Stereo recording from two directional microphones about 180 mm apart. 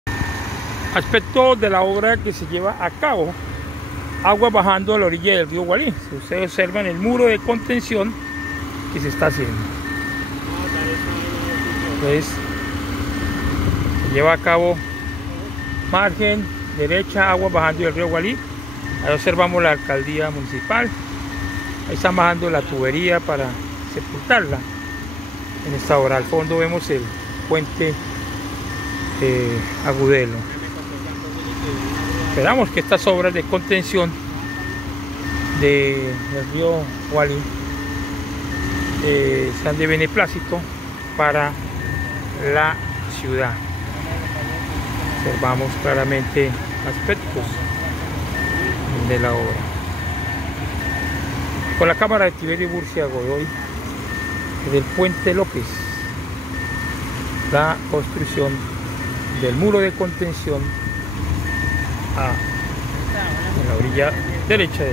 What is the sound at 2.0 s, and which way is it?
Speech, 25° right (ahead or behind).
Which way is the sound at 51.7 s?
10° right (ahead or behind).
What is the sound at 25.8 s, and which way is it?
Speech, 10° right (ahead or behind).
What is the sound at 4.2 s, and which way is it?
Speech, 20° right (ahead or behind).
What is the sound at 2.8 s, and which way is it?
Speech, 10° right (ahead or behind).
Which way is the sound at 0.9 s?
5° right (ahead or behind).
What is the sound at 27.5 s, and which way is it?
Speech, 20° right (ahead or behind).